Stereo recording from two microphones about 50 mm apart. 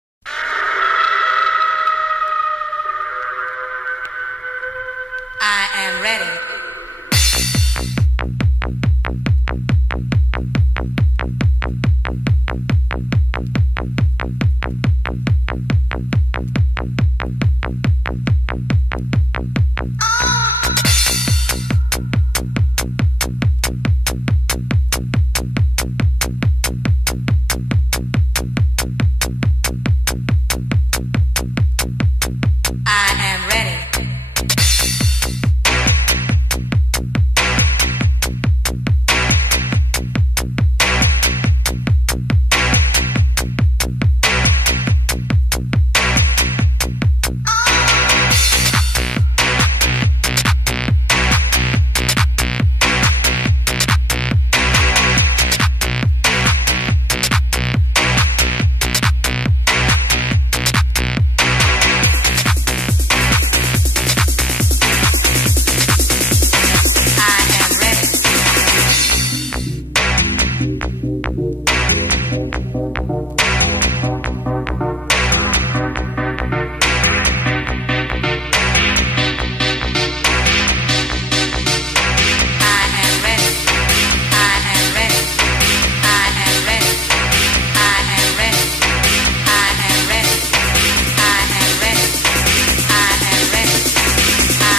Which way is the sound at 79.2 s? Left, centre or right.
Centre.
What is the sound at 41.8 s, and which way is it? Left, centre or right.
Music, centre.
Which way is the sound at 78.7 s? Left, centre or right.
Left.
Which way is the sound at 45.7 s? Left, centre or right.
Centre.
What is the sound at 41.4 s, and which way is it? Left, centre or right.
Music, left.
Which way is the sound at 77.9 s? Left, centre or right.
Centre.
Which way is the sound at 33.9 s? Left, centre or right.
Centre.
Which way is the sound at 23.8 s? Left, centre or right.
Left.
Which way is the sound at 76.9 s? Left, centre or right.
Left.